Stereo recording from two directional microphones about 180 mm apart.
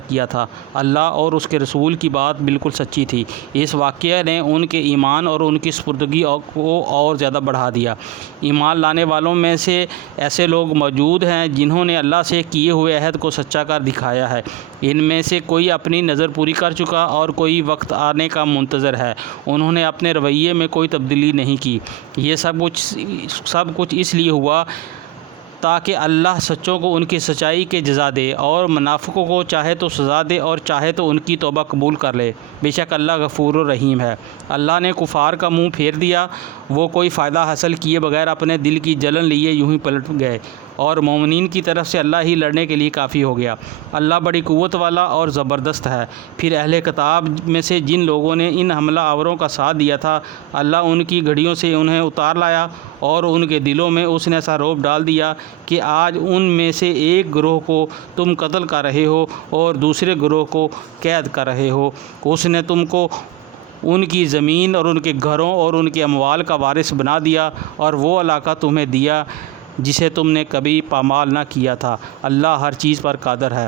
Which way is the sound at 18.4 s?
45° right (ahead or behind).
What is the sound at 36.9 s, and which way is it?
A man's voice, 50° right (ahead or behind).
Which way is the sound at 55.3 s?
50° right (ahead or behind).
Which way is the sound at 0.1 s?
50° right (ahead or behind).